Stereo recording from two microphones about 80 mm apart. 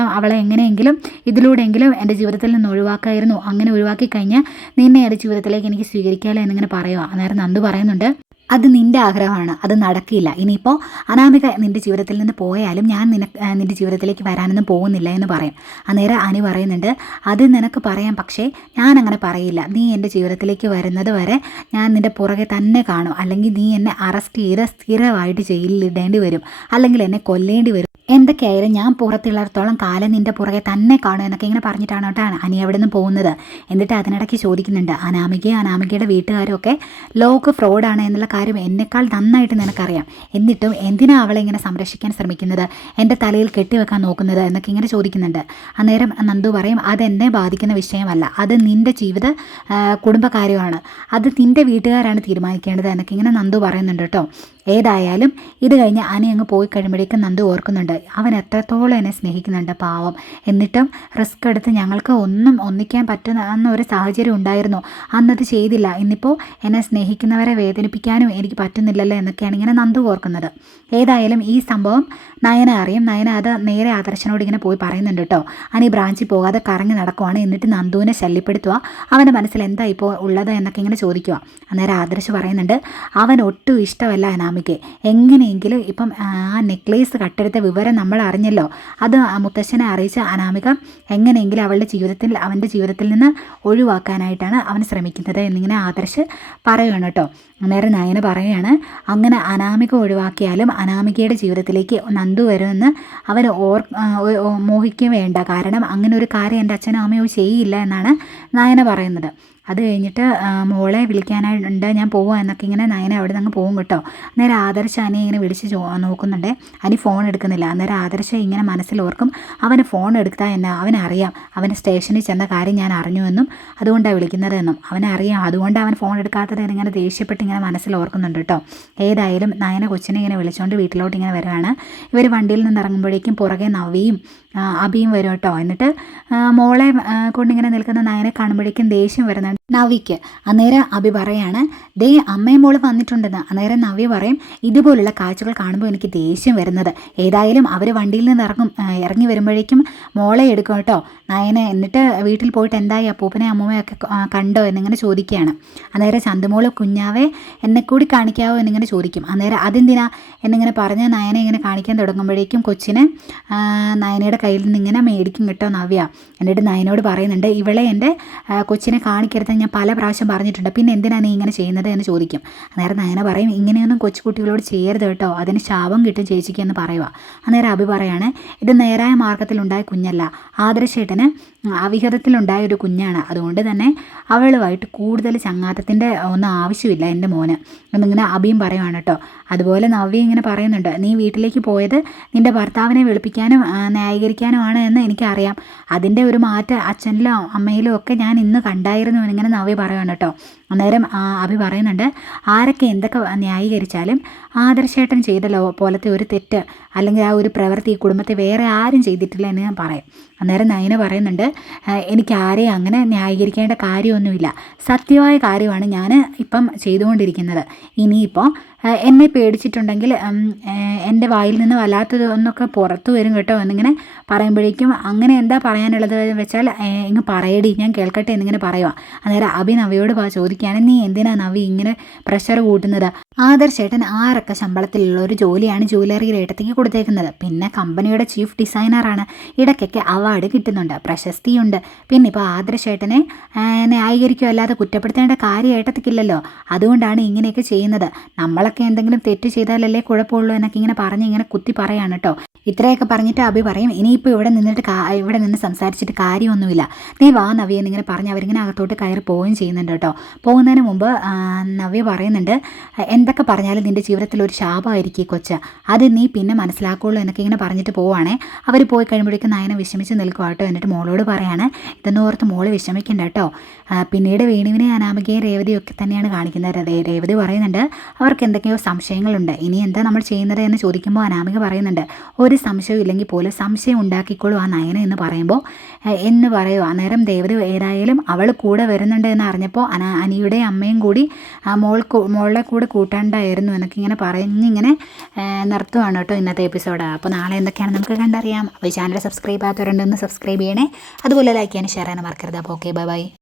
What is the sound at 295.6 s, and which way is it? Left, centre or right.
Speech, centre.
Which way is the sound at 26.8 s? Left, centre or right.
Right.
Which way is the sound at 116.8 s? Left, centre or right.
Right.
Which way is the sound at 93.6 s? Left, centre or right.
Right.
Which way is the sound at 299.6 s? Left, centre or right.
Left.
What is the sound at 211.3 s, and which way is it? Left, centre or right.
Speech, centre.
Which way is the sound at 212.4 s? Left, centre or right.
Right.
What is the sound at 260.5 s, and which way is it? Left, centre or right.
A woman's voice, right.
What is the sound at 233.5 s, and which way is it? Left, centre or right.
A woman's voice, right.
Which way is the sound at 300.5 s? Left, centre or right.
Centre.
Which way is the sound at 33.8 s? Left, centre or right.
Right.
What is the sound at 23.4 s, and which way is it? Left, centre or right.
Speech, right.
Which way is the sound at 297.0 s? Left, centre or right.
Centre.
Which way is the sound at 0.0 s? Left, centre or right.
Right.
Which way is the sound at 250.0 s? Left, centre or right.
Right.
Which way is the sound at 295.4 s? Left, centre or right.
Centre.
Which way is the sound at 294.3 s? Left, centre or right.
Right.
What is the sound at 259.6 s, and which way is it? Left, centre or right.
Speech, right.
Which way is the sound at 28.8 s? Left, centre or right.
Right.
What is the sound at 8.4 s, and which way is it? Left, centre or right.
A woman's voice, right.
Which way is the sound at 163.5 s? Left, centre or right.
Right.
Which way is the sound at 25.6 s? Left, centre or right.
Centre.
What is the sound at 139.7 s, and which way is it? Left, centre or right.
A woman's voice, right.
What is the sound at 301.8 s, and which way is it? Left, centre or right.
Speech, centre.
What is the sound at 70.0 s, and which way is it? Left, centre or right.
Speech, right.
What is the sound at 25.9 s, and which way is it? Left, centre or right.
Speech, right.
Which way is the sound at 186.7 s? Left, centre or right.
Right.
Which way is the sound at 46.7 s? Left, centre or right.
Right.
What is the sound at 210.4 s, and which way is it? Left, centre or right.
Speech, right.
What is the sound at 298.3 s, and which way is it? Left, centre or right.
Speech, centre.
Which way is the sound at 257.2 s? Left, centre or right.
Right.